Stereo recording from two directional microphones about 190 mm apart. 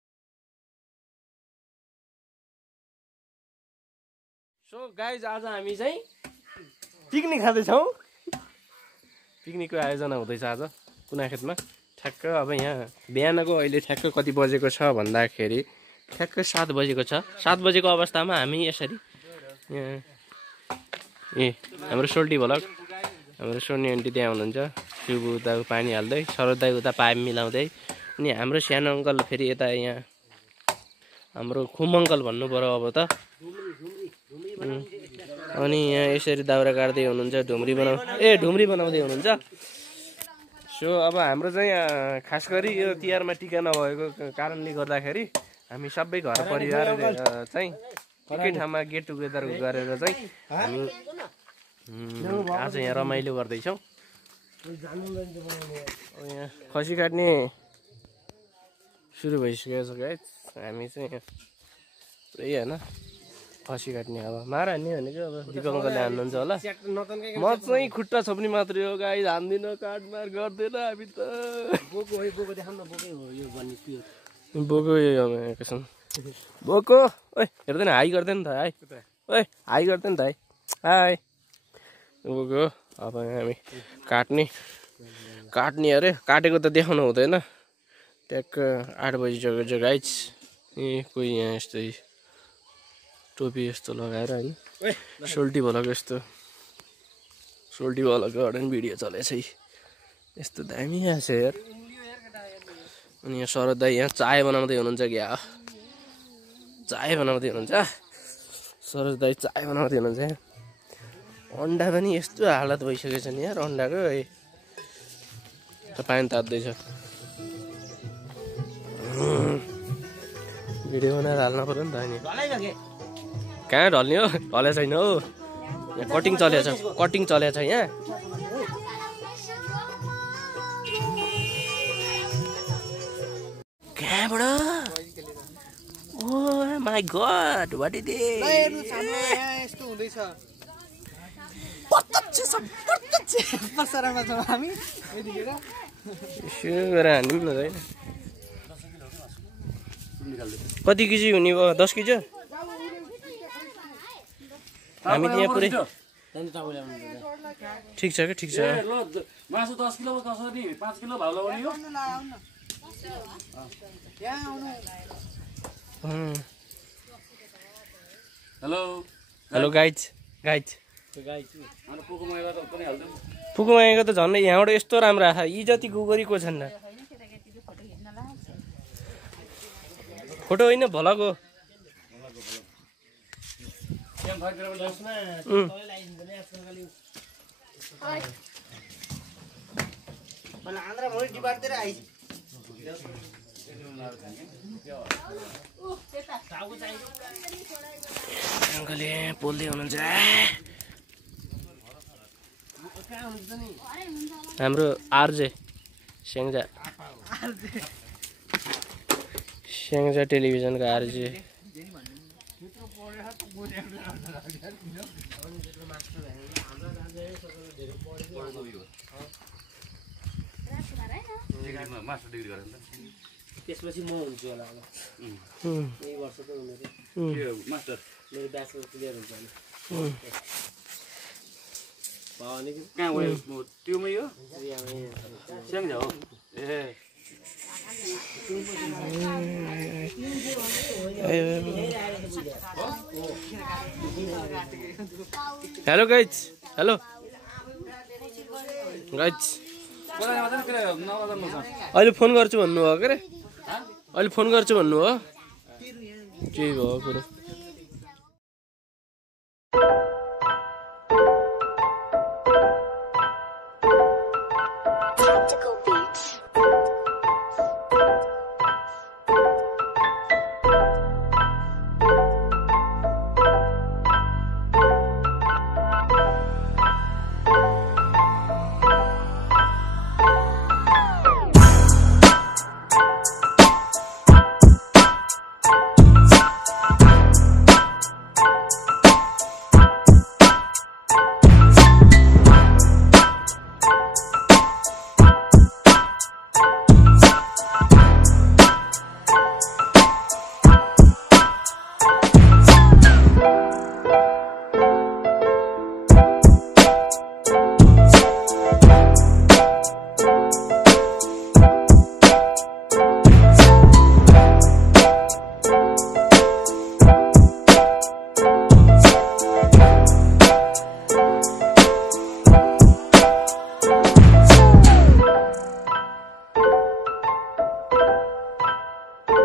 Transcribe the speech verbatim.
So guys आज हामी चाहिँ पिकनिक खाँदैछौँ। पिकनिकको आयोजना हुँदैछ आज कुनाखेतमा। ठ्याक्क अब यहाँ बिहानको अहिले ठ्याक्क कति बजेको छ भन्दाखेरि ठ्याक्क सात बजेको छ। सात बजेको अवस्थामा हामी यसरी यहाँ ए हाम्रो सोल्टी भलक हाम्रो सोनी आन्टी त्यहाँ हुनुहुन्छ, शिवबु उता पानी हाल्दै, शरद दाई उता पाइप मिलाउँदै, अनि हाम्रो सानो अङ्कल फेरि यता यहाँ हाम्रो खुम अङ्कल भन्नु पर्यो अब त। अनि यहाँ यसरी दाउरा काट्दै हुनुहुन्छ, ढुम्री बनाउ ए ढुम्री बनाउँदै हुनुहुन्छ। सो अब हाम्रो चाहिँ खास गरी यो तिहारमा टिका नभएको कारणले गर्दाखेरि हामी सबै घर परिवार चाहिँ एकै ठाउँमा गेट टुगेदर गरेर चाहिँ हामी आज यहाँ रमाइलो गर्दैछौँ। यहाँ खसी काट्ने सुरु भइसकेको छ गाइस। हामी चाहिँ पुरै होइन खसी काट्ने अब मार हान्ने भनेको अब दिपक अङ्कलले हान्नुहुन्छ होला। म चाहिँ खुट्टा छोप्ने मात्रै हो गाइस, हान्दिनँ, काटमार गर्दैन हामी त। बोको हो बोको देखाउन न, बोकै हो यो भन्ने त्यो बोको यो कसम बोको। ओइ हेर्दैन हाई गर्दैन त हाई, ओइ हाई गर्दैन त हाई हाई बोको। अब हामी काट्ने काट्ने अरे काटेको त देखाउनु हुँदैन। ट्याक्क आठ बजिसकेको छ गाइस। ए कोही यहाँ यस्तै टोपी यस्तो लगाएर होइन, सोल्टी भलक यस्तो सोल्टी भलक अडन भिडियो चलेछ यस्तो दामी आछ यार। अनि यहाँ शरद दाई यहाँ चाय बनाउँदै हुनुहुन्छ क्या, चाय बनाउँदै हुनुहुन्छ शरद दाई, चाय बनाउँदै हुनुहुन्छ। अन्डा पनि यस्तो हालत भइसकेको छ नि यार अन्डाको, त पानी तात्दैछ। भिडियो बनाएर हाल्न पर्यो नि त नि, कहाँ ढल्ने हो, ढले छैन हो। यहाँ कटिङ चलेको छ, कटिङ चलेको छ यहाँ। कहाँबाट ओ माई गॉड व्हाट इज दिस। यस्तो हुँदैछ प्रत्यक्ष प्रत्यक्ष पसरामा छौँ हामी। यसो गरेर हान्दिउँ न होइन। कति केजी हुने भयो, दस केजी? हामी त्यहाँ पुरै ठिक छ कि ठिक छ। मासु दस किलो कसरी पाँच किलो भाउ लगाउने हो। हेलो हेलो गाइज गाइज फुकु मागेको त झन् यहाँबाट यस्तो राम्रो आँखा यी जति गुगरीको छन्। फोटो होइन भलक हो। Yang bagi orang dah semua, kalau lain boleh asal kali. Hai. Mana Andra boleh di bar terai? Angkali boleh orang jai. हाम्रो आरजे स्याङ्जा स्याङ्जा टेलिभिजनको आरजे मास्टर डिग्री गरेर त्यसपछि म हुन्छु होला अब यही वर्ष त हुने के मास्टर मेरो ब्याचलर क्लियर हुन्छ नि पाउने कि कहाँ गयो त्योमै हो स्याङ्जा हो ए हेलो गाइज हेलो गाइज अहिले फोन गर्छु भन्नु हो के रे अहिले फोन गर्छु भन्नु हो के भयो कुरो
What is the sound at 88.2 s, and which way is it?
Speech, 20° left (ahead or behind).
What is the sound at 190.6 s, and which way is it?
Speech, 5° right (ahead or behind).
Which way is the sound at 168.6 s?
5° right (ahead or behind).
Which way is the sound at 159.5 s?
40° right (ahead or behind).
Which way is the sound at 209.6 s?
5° left (ahead or behind).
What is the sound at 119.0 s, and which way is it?
Music, 15° left (ahead or behind).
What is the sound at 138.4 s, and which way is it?
Music, 20° right (ahead or behind).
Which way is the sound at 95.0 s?
Centre (ahead or behind).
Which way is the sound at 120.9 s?
20° left (ahead or behind).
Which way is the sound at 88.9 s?
Centre (ahead or behind).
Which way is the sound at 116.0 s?
Centre (ahead or behind).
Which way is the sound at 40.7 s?
25° left (ahead or behind).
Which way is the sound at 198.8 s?
10° left (ahead or behind).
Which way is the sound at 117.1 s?
20° left (ahead or behind).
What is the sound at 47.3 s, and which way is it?
Speech, 5° left (ahead or behind).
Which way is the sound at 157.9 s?
Centre (ahead or behind).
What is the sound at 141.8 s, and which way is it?
Speech, 20° right (ahead or behind).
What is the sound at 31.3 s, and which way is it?
Speech, 5° left (ahead or behind).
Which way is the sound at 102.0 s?
15° left (ahead or behind).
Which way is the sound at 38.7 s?
20° left (ahead or behind).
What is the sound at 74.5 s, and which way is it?
Speech, centre (ahead or behind).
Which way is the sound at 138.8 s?
Centre (ahead or behind).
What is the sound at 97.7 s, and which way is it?
Speech, centre (ahead or behind).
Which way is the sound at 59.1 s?
60° left (ahead or behind).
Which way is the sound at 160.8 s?
15° right (ahead or behind).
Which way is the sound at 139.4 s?
20° right (ahead or behind).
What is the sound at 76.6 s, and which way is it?
Speech, 15° left (ahead or behind).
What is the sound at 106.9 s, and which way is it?
Speech, 5° left (ahead or behind).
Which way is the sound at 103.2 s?
Centre (ahead or behind).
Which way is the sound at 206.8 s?
5° right (ahead or behind).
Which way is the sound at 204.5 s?
5° left (ahead or behind).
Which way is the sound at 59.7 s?
20° left (ahead or behind).